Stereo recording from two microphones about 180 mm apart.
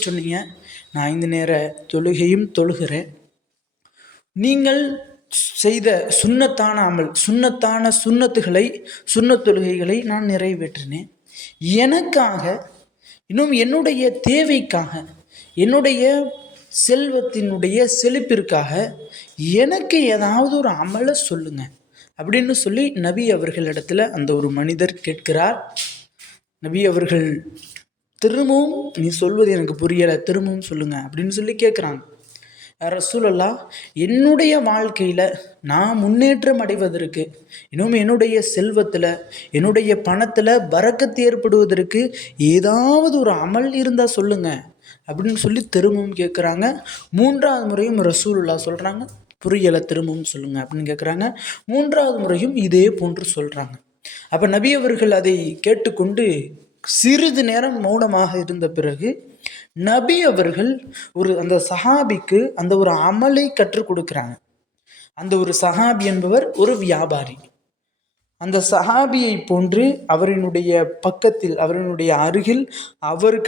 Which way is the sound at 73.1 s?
45° left (ahead or behind).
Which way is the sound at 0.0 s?
50° left (ahead or behind).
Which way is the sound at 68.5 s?
25° left (ahead or behind).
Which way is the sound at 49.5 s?
45° left (ahead or behind).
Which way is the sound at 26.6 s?
50° left (ahead or behind).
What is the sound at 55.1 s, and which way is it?
Speech, 50° left (ahead or behind).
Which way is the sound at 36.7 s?
50° left (ahead or behind).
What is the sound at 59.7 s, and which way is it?
Speech, 55° left (ahead or behind).